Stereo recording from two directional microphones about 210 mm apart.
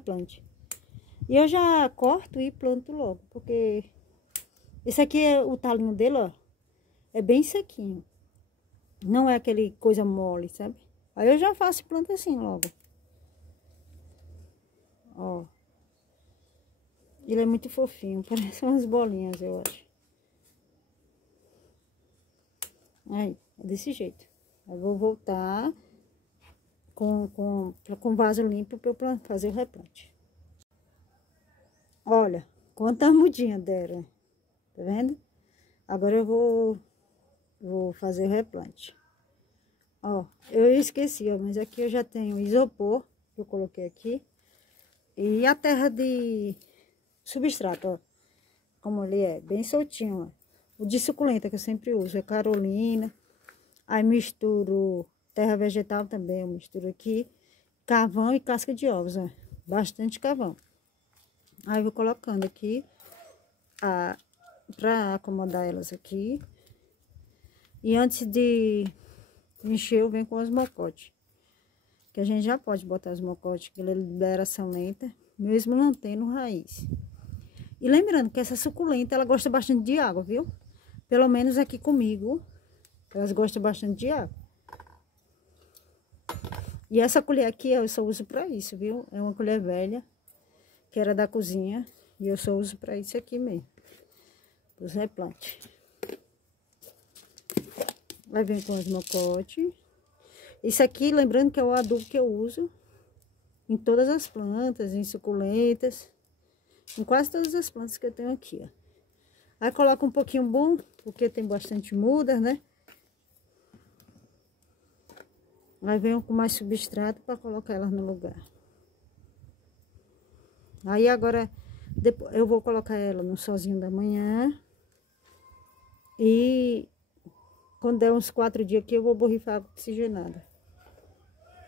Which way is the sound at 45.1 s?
45° left (ahead or behind).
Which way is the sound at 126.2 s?
40° left (ahead or behind).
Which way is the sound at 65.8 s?
40° left (ahead or behind).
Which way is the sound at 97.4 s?
35° left (ahead or behind).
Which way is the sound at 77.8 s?
40° left (ahead or behind).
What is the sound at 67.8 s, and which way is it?
Speech, 40° left (ahead or behind).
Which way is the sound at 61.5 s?
45° left (ahead or behind).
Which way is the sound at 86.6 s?
40° left (ahead or behind).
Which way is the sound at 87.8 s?
40° left (ahead or behind).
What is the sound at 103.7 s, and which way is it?
A woman's voice, 40° left (ahead or behind).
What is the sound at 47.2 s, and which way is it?
Speech, 30° left (ahead or behind).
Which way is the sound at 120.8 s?
45° left (ahead or behind).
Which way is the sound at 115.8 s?
40° left (ahead or behind).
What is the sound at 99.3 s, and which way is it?
Speech, 40° left (ahead or behind).